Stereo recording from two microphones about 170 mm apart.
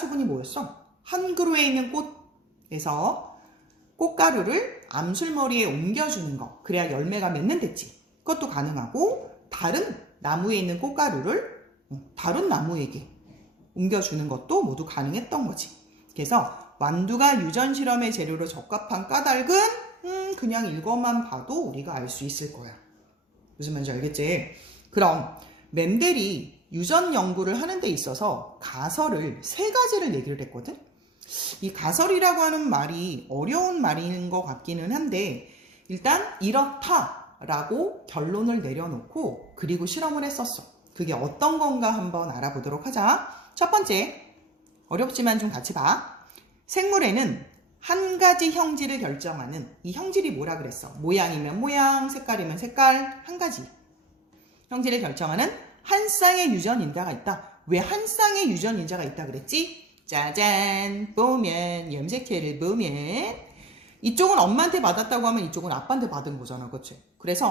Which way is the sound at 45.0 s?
30° right (ahead or behind).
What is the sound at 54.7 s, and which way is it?
A woman's voice, 35° right (ahead or behind).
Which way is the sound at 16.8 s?
35° right (ahead or behind).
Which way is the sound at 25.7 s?
30° right (ahead or behind).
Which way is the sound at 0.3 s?
30° right (ahead or behind).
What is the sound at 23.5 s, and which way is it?
A woman's voice, 30° right (ahead or behind).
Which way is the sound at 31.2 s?
35° right (ahead or behind).